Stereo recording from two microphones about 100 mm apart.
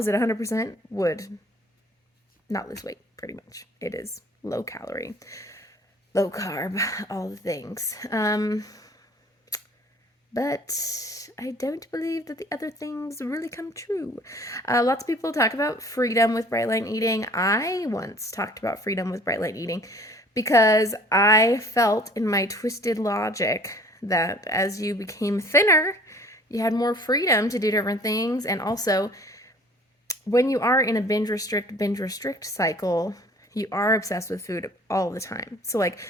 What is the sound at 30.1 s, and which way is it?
Speech, 35° left (ahead or behind).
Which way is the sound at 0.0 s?
30° left (ahead or behind).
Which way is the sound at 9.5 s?
40° left (ahead or behind).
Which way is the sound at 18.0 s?
35° left (ahead or behind).